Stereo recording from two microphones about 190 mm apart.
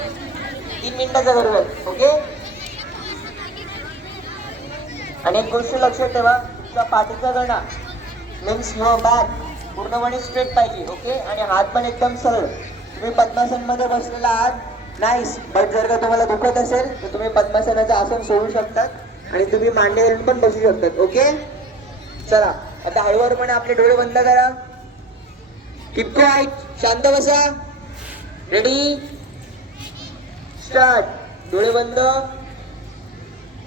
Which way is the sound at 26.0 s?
65° right (ahead or behind).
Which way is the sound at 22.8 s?
35° right (ahead or behind).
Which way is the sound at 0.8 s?
35° left (ahead or behind).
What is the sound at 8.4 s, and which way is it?
A woman's voice, 20° left (ahead or behind).